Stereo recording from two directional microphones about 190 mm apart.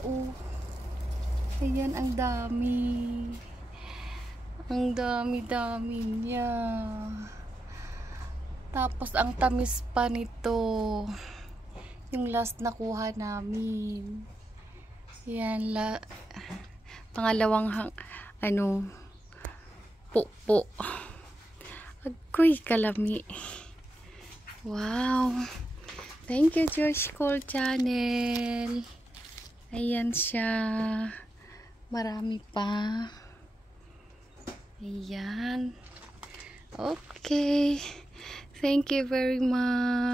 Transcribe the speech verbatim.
Oh, ayan, ang dami. Ang dami-dami niya. Tapos, ang tamis pa nito. Yung last na kuha namin. Yan, la, pangalawang hang, ano, po-po. Agoy, kalami. Wow. Thank you, Josh Cole Channel. Ayan siya. Marami pa. Ayan. Okay. Thank you very much.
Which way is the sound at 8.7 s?
10° right (ahead or behind).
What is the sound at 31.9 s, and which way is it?
Speech, 20° left (ahead or behind).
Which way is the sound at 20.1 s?
5° left (ahead or behind).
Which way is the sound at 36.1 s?
5° right (ahead or behind).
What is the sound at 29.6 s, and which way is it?
Speech, 5° left (ahead or behind).